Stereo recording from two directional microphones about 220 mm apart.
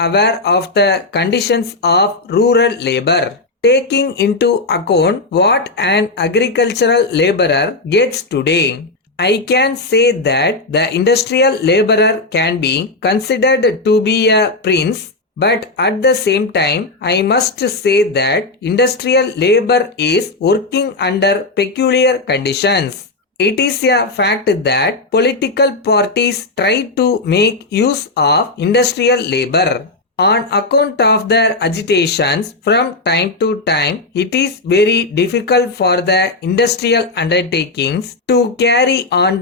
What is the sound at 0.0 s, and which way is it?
Speech, 50° left (ahead or behind).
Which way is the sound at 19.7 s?
50° left (ahead or behind).